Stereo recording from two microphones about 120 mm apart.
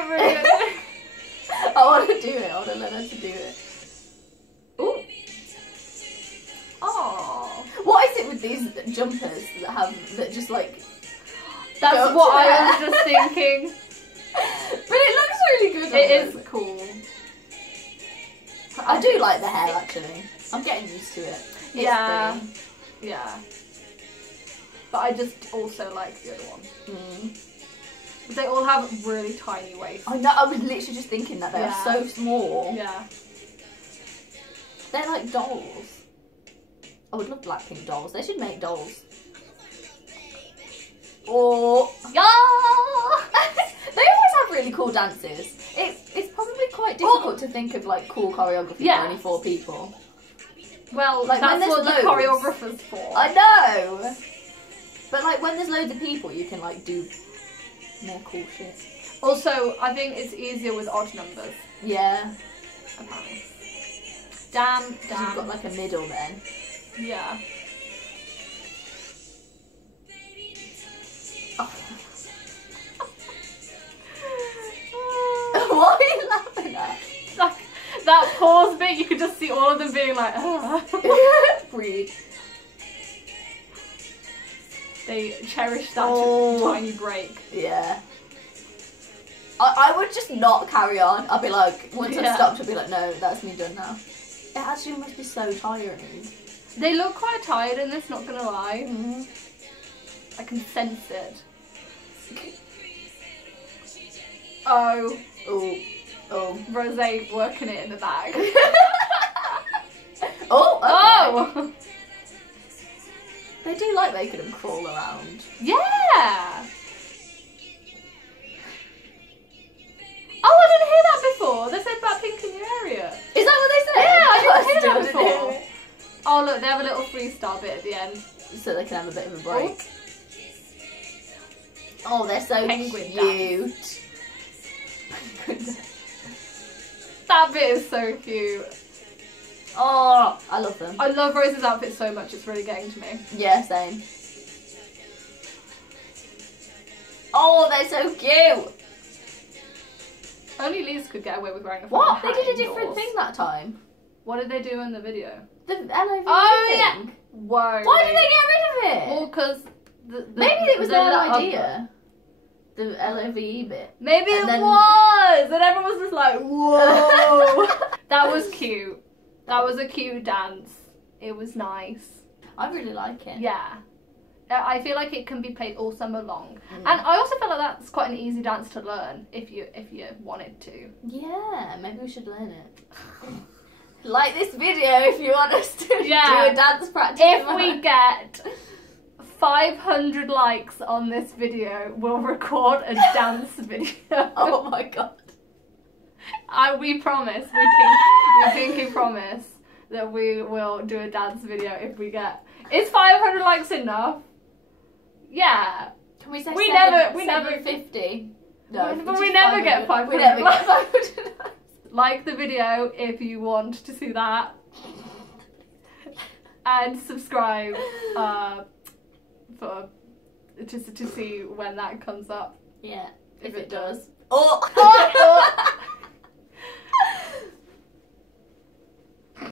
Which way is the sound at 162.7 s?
30° left (ahead or behind).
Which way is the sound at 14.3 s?
30° left (ahead or behind).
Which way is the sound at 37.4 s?
35° left (ahead or behind).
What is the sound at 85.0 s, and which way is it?
A woman's voice, 15° right (ahead or behind).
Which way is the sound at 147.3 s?
30° left (ahead or behind).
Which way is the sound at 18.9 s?
30° left (ahead or behind).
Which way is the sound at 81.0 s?
30° left (ahead or behind).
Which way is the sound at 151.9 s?
30° left (ahead or behind).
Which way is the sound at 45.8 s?
30° left (ahead or behind).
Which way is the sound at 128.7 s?
30° left (ahead or behind).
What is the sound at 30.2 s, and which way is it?
A woman's voice, 30° left (ahead or behind).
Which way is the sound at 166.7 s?
30° left (ahead or behind).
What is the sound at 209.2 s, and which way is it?
Speech, 15° right (ahead or behind).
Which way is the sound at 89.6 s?
30° left (ahead or behind).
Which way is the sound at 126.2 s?
10° right (ahead or behind).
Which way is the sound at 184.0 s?
35° left (ahead or behind).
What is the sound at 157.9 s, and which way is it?
A woman's voice, 35° left (ahead or behind).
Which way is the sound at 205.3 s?
15° right (ahead or behind).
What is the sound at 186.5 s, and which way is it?
A woman's voice, 35° left (ahead or behind).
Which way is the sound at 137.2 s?
10° right (ahead or behind).